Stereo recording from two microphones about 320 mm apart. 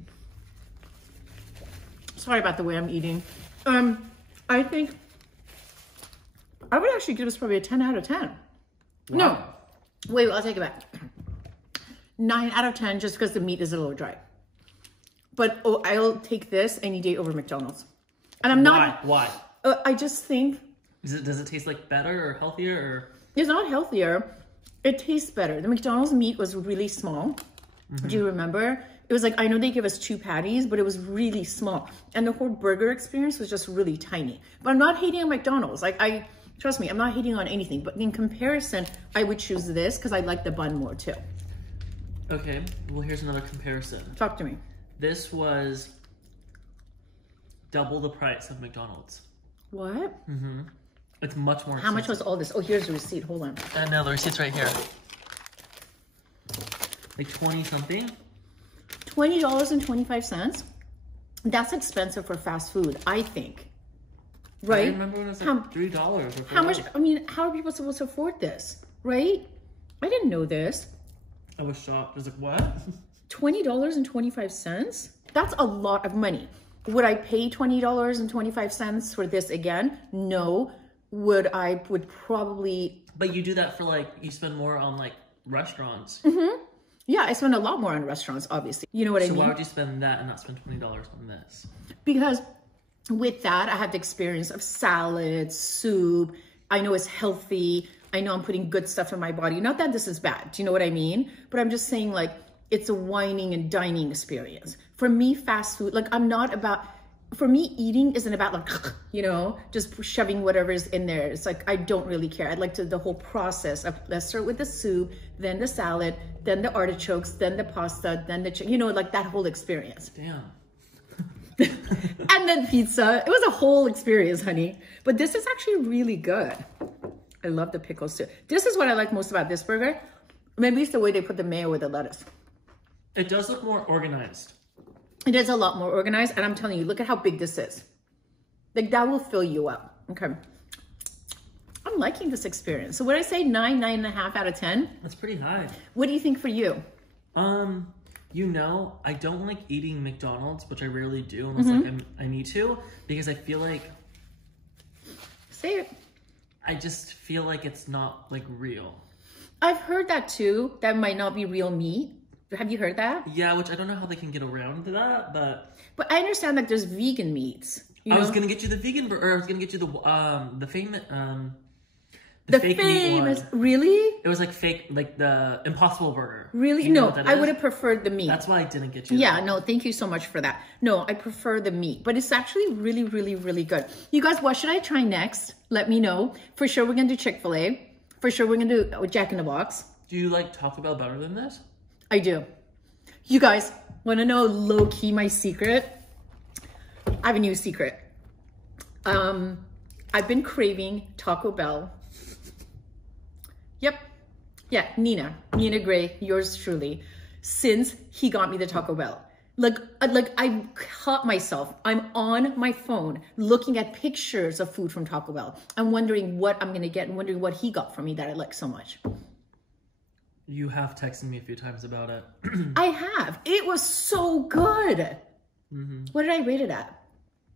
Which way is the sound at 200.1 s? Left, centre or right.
Centre.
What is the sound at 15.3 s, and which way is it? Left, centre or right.
A woman's voice, centre.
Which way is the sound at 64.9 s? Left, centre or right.
Right.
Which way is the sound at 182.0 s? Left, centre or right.
Centre.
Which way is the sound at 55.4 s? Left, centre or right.
Centre.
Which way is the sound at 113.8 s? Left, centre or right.
Centre.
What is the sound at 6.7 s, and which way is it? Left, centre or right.
A woman's voice, centre.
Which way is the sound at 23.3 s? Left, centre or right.
Centre.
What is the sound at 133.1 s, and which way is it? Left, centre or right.
A man's voice, right.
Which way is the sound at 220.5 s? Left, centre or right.
Right.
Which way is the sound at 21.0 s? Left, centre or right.
Right.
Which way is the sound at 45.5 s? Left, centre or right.
Right.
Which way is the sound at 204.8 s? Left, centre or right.
Centre.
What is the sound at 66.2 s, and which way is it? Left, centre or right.
A woman's voice, centre.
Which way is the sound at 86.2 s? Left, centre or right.
Centre.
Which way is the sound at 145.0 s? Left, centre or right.
Right.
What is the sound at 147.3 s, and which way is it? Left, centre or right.
Speech, right.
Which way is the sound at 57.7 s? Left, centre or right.
Right.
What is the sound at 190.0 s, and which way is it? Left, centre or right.
Speech, right.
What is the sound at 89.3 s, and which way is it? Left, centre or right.
Speech, right.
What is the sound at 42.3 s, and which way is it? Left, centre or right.
Speech, right.